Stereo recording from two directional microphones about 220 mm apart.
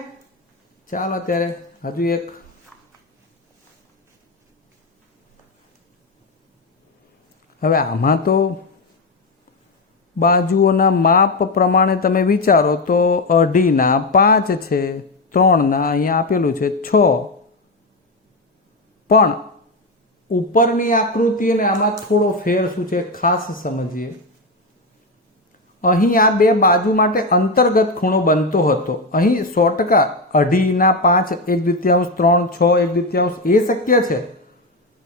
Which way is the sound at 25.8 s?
40° left (ahead or behind).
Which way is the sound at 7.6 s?
40° left (ahead or behind).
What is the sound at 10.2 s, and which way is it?
A man's voice, 40° left (ahead or behind).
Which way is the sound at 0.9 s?
40° left (ahead or behind).